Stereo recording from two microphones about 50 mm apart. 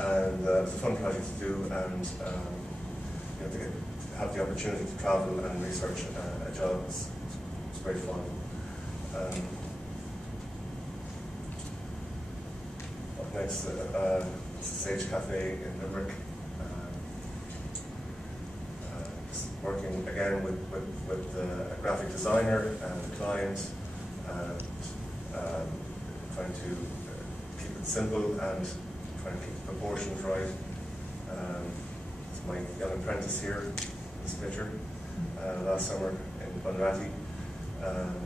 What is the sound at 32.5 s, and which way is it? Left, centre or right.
Speech, centre.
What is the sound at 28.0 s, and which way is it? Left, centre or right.
Speech, centre.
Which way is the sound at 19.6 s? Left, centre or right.
Centre.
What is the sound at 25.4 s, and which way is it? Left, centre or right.
Vehicle, centre.